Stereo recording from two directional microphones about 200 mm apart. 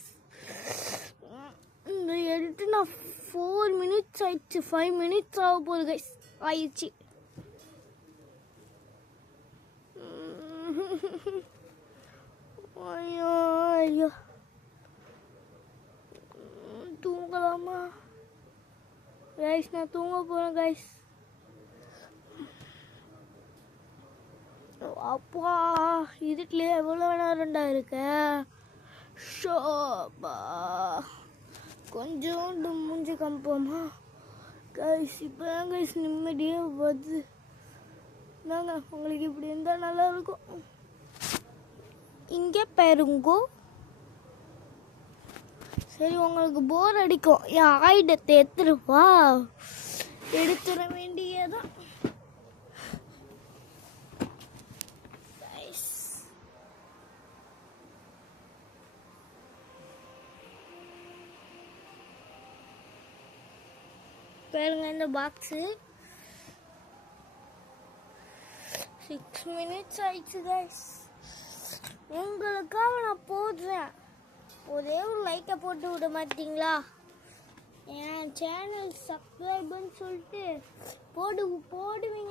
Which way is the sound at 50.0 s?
40° left (ahead or behind).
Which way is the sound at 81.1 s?
20° left (ahead or behind).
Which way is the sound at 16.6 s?
Centre (ahead or behind).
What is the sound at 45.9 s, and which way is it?
A woman's voice, 40° left (ahead or behind).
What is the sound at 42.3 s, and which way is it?
Speech, 50° left (ahead or behind).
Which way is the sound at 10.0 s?
15° right (ahead or behind).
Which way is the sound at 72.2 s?
Centre (ahead or behind).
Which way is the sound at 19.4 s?
10° left (ahead or behind).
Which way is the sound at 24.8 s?
15° left (ahead or behind).